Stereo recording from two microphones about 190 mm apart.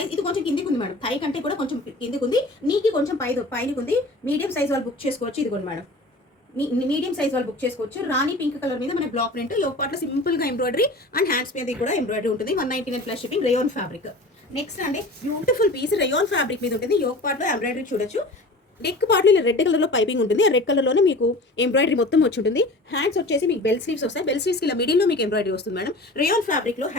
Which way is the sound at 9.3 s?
50° left (ahead or behind).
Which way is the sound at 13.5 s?
40° left (ahead or behind).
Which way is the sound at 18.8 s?
60° left (ahead or behind).